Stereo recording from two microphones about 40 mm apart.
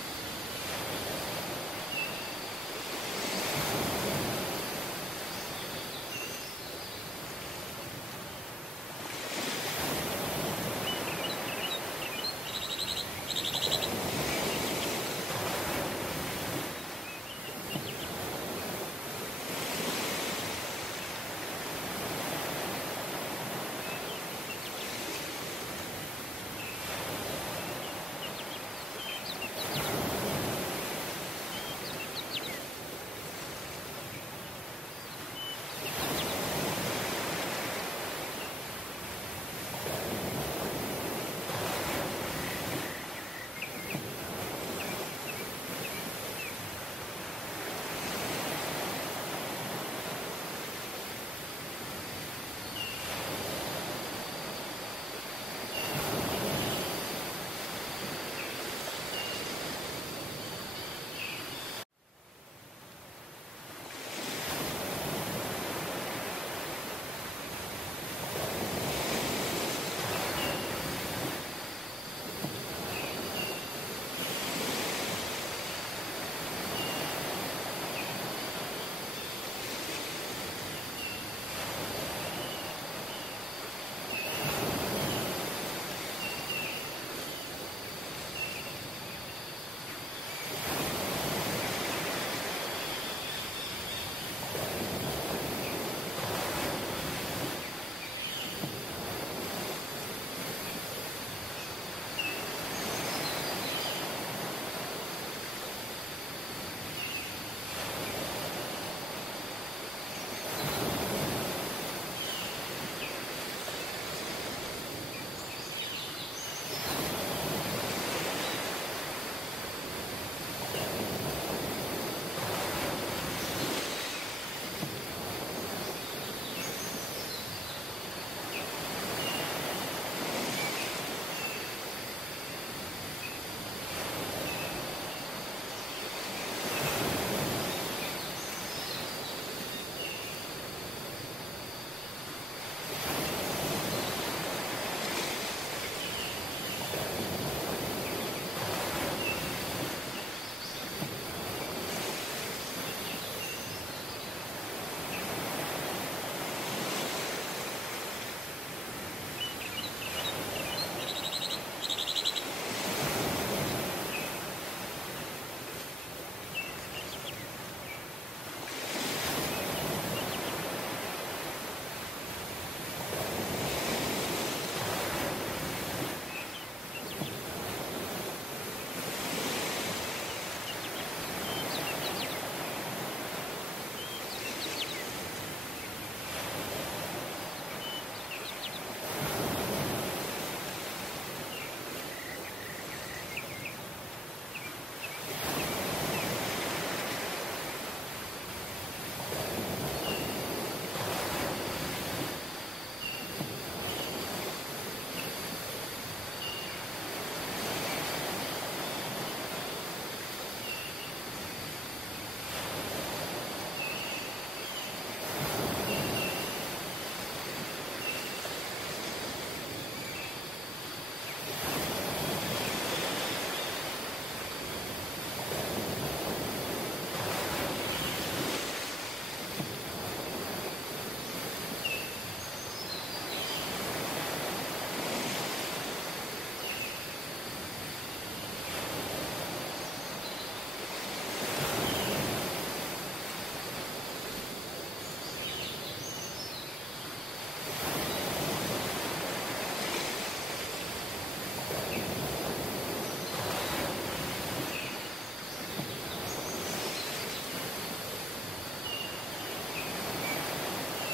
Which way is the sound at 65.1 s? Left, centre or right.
Centre.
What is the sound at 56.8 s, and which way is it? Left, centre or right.
Pink noise, centre.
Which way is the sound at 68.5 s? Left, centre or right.
Centre.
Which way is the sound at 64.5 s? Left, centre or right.
Centre.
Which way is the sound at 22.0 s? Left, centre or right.
Centre.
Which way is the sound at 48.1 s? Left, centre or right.
Centre.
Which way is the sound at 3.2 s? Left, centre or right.
Centre.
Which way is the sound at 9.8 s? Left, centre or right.
Centre.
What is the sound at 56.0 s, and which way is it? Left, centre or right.
Rain, right.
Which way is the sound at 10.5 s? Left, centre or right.
Centre.